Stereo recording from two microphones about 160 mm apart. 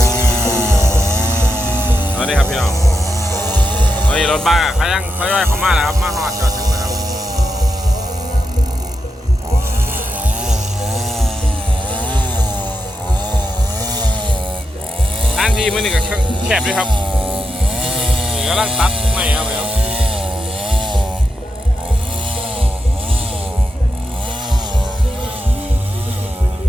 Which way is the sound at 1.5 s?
25° left (ahead or behind).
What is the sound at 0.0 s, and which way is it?
Music, 20° left (ahead or behind).